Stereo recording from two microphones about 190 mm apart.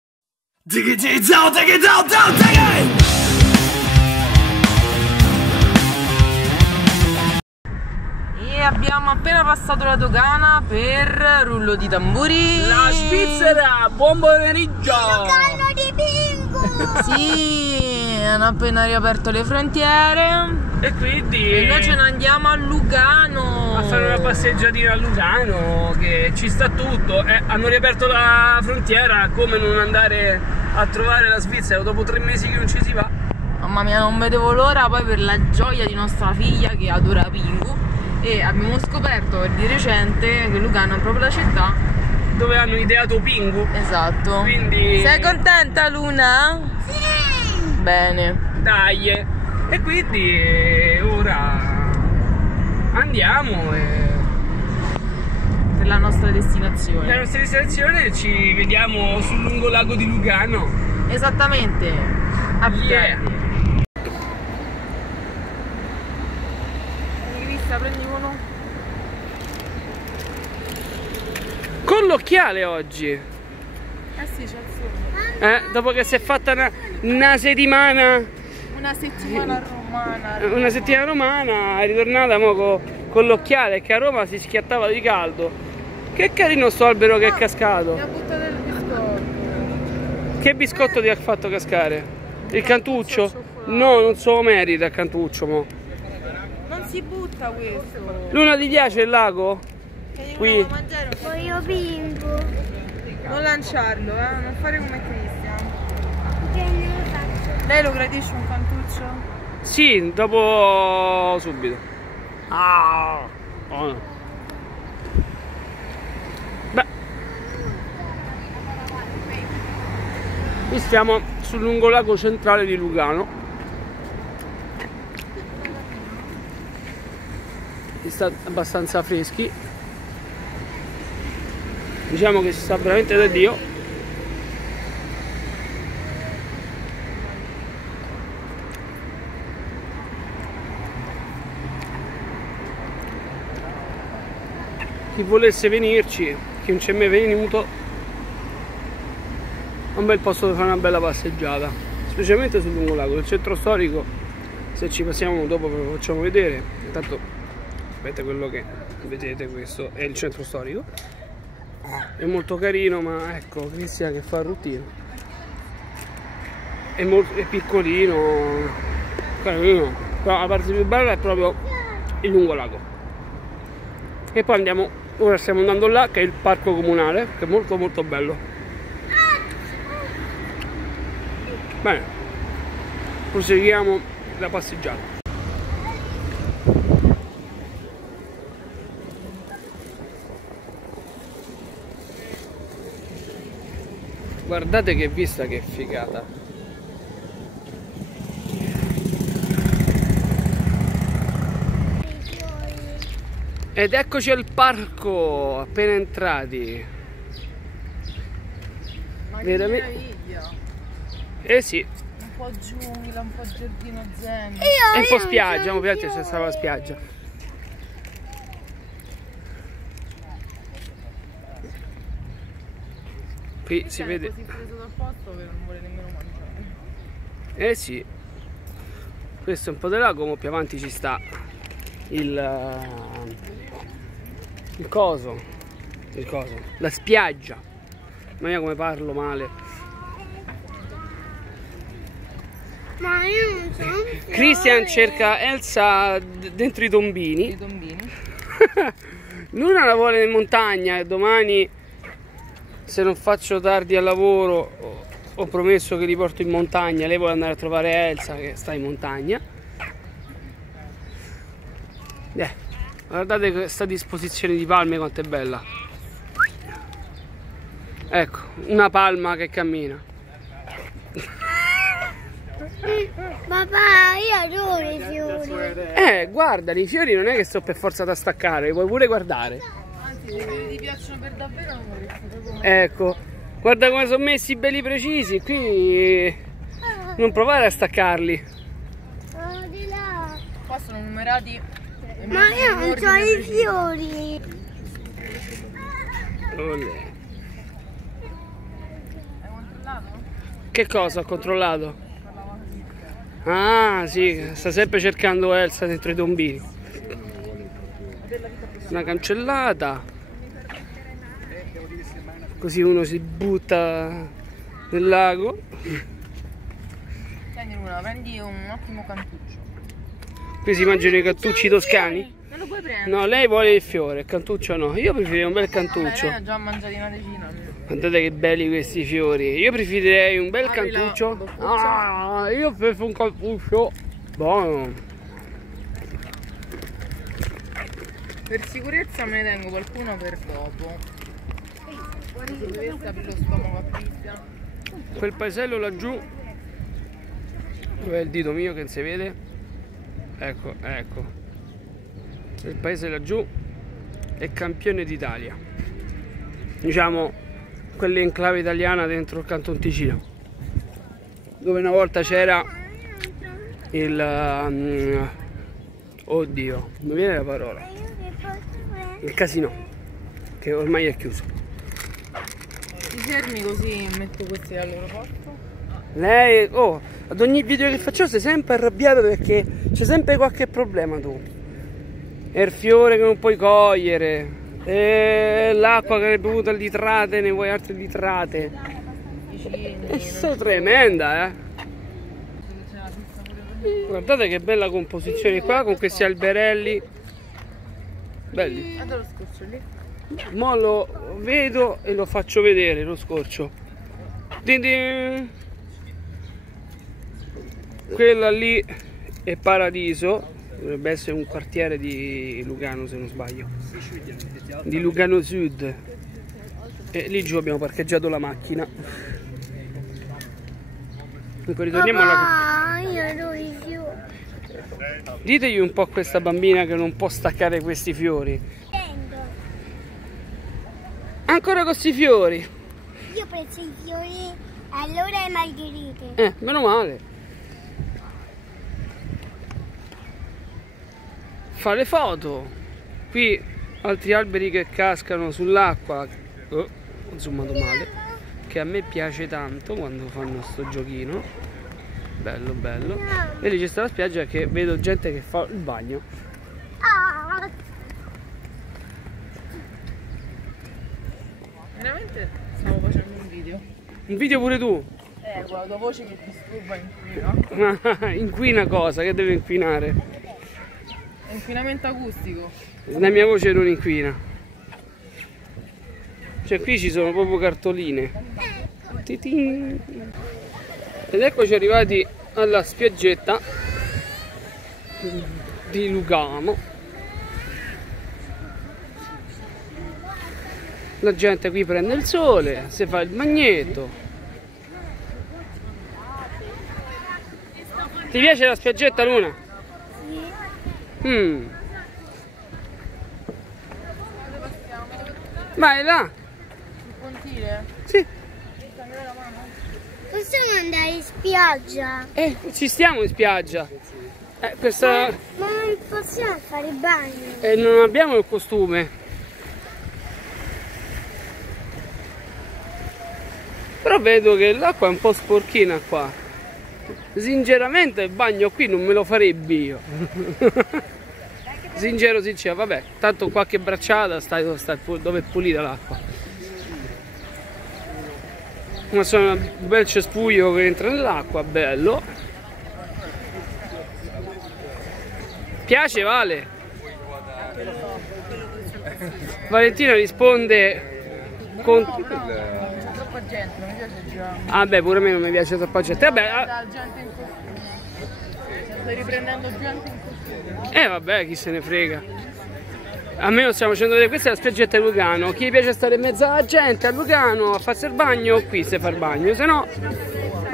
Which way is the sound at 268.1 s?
5° left (ahead or behind).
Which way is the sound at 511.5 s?
15° right (ahead or behind).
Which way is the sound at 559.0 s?
45° right (ahead or behind).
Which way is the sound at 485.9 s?
5° left (ahead or behind).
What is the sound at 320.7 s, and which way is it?
Speech, 5° left (ahead or behind).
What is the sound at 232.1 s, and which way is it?
Speech, 10° left (ahead or behind).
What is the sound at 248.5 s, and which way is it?
Speech, 5° left (ahead or behind).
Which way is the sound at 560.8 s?
5° left (ahead or behind).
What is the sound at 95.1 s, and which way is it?
Speech, 15° left (ahead or behind).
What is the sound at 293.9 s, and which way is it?
Speech, 25° left (ahead or behind).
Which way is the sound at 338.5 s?
60° left (ahead or behind).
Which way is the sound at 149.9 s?
10° left (ahead or behind).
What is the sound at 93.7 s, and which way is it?
Speech, 15° right (ahead or behind).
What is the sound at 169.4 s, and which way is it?
Speech, 10° left (ahead or behind).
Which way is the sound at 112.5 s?
25° left (ahead or behind).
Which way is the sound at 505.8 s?
10° left (ahead or behind).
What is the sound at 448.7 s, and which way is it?
Speech, centre (ahead or behind).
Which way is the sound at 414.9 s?
5° left (ahead or behind).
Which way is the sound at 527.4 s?
5° left (ahead or behind).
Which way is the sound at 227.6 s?
Centre (ahead or behind).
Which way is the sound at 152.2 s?
5° right (ahead or behind).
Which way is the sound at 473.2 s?
Centre (ahead or behind).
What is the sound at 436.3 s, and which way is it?
Speech, 15° left (ahead or behind).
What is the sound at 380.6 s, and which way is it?
Speech, 10° left (ahead or behind).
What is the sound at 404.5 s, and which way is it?
Speech, centre (ahead or behind).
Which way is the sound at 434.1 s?
20° right (ahead or behind).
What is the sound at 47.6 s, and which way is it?
Speech, 10° right (ahead or behind).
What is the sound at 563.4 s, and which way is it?
Speech, 5° left (ahead or behind).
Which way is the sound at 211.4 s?
5° left (ahead or behind).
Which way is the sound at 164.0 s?
20° left (ahead or behind).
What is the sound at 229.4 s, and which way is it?
Speech, 5° left (ahead or behind).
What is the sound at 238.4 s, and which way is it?
Speech, 5° left (ahead or behind).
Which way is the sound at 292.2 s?
35° left (ahead or behind).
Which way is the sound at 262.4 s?
15° left (ahead or behind).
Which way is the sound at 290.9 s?
55° left (ahead or behind).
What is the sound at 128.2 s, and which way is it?
Speech, 20° left (ahead or behind).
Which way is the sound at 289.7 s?
30° left (ahead or behind).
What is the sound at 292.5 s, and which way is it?
Speech, 15° left (ahead or behind).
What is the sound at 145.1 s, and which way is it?
Speech, 20° left (ahead or behind).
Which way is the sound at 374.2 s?
55° left (ahead or behind).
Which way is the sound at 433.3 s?
25° right (ahead or behind).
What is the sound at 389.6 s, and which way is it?
Speech, 40° left (ahead or behind).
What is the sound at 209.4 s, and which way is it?
Speech, 15° left (ahead or behind).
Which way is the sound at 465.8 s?
30° right (ahead or behind).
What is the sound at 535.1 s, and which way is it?
Speech, 5° right (ahead or behind).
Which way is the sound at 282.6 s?
15° left (ahead or behind).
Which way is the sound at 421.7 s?
5° left (ahead or behind).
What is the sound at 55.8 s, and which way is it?
Speech, 10° right (ahead or behind).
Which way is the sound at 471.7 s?
45° right (ahead or behind).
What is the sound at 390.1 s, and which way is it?
Speech, 20° left (ahead or behind).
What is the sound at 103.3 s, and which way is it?
Speech, 60° left (ahead or behind).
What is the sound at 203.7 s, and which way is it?
Speech, 5° left (ahead or behind).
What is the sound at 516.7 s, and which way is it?
A child's voice, 15° left (ahead or behind).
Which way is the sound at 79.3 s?
10° left (ahead or behind).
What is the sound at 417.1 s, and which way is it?
Speech, 5° left (ahead or behind).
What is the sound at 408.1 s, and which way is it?
Speech, 5° left (ahead or behind).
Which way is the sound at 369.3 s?
10° left (ahead or behind).